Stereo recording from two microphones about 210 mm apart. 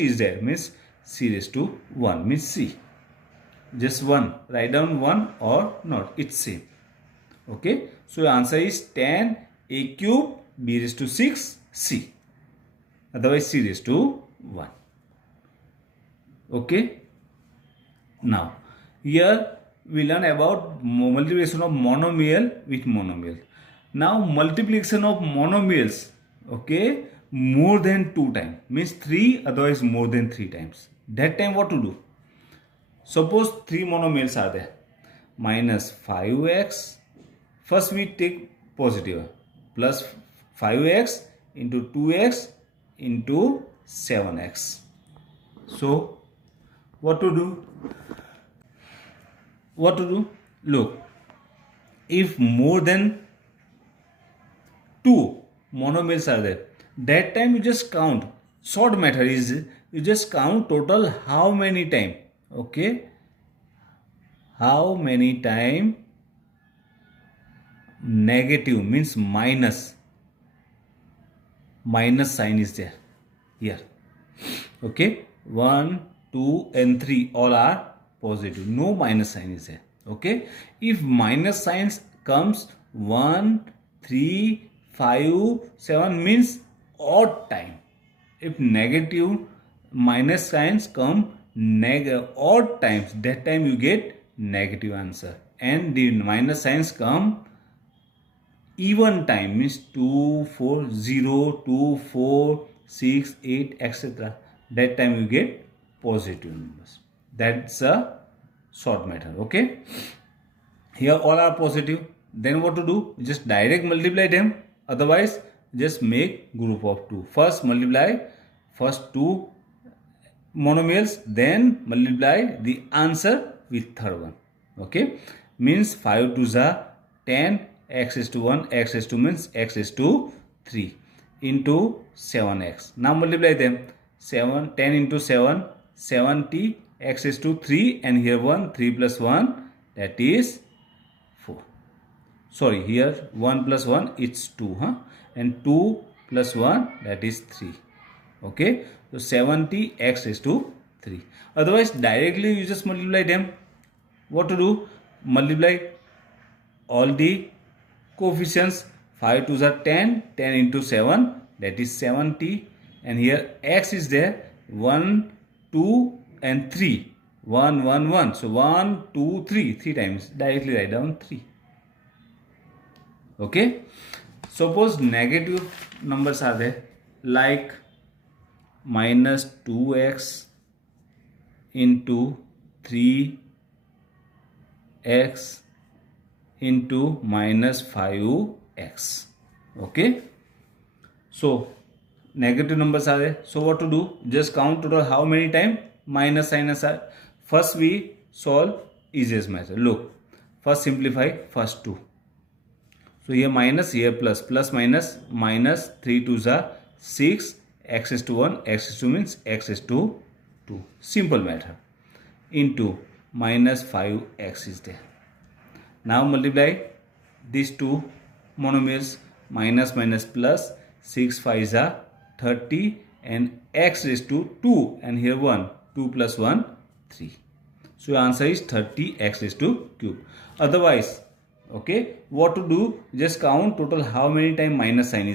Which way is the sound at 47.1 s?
55° left (ahead or behind).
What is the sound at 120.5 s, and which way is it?
Speech, 50° left (ahead or behind).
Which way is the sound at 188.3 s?
55° left (ahead or behind).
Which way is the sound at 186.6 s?
55° left (ahead or behind).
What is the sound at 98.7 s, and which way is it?
Speech, 50° left (ahead or behind).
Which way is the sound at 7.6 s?
55° left (ahead or behind).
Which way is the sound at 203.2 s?
55° left (ahead or behind).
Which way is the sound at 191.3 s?
45° left (ahead or behind).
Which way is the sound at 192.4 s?
55° left (ahead or behind).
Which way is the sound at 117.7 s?
50° left (ahead or behind).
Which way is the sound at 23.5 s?
55° left (ahead or behind).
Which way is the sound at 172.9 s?
50° left (ahead or behind).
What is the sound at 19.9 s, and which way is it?
Speech, 55° left (ahead or behind).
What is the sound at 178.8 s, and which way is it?
Speech, 60° left (ahead or behind).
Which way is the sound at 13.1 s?
50° left (ahead or behind).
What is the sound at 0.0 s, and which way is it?
Speech, 50° left (ahead or behind).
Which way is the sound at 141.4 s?
50° left (ahead or behind).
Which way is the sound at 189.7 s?
55° left (ahead or behind).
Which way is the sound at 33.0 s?
55° left (ahead or behind).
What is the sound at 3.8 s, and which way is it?
Speech, 55° left (ahead or behind).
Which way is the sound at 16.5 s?
55° left (ahead or behind).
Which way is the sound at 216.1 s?
50° left (ahead or behind).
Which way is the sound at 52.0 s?
50° left (ahead or behind).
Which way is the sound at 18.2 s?
55° left (ahead or behind).